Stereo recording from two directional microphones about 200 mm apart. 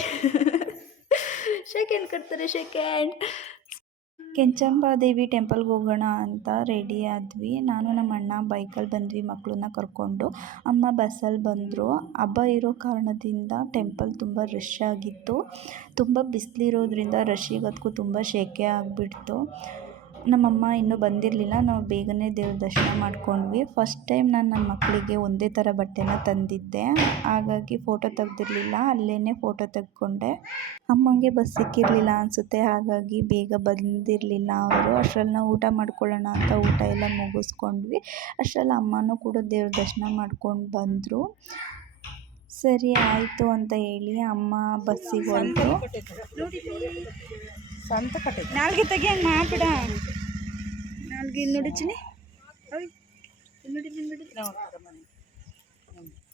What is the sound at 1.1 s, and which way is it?
A woman's voice, 35° left (ahead or behind).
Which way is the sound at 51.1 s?
5° right (ahead or behind).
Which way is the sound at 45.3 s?
45° left (ahead or behind).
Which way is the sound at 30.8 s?
45° right (ahead or behind).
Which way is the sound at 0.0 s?
35° left (ahead or behind).